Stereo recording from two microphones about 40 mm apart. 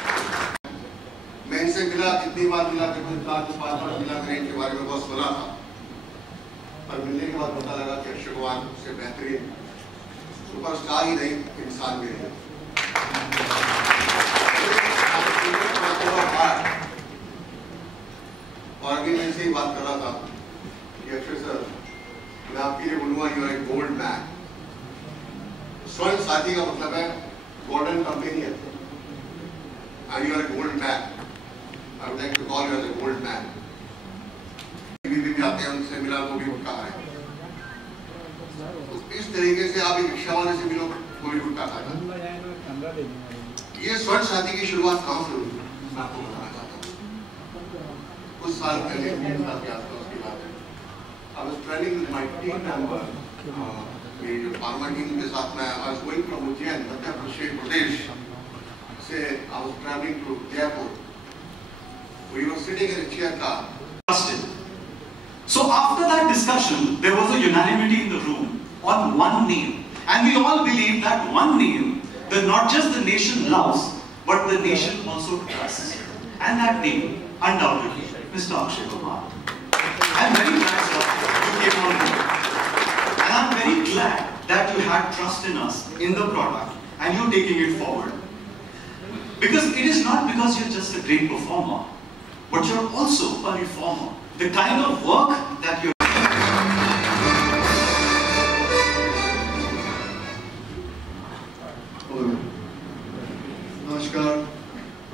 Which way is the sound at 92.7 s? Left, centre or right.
Centre.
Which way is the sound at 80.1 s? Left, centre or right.
Centre.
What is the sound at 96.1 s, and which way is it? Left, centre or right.
Music, centre.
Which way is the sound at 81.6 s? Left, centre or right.
Centre.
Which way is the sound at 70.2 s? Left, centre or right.
Centre.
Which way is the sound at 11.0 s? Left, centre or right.
Centre.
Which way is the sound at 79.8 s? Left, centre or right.
Centre.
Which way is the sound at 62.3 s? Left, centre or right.
Centre.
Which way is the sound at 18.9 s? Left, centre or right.
Centre.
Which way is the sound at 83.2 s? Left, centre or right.
Centre.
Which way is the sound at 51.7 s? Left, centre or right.
Centre.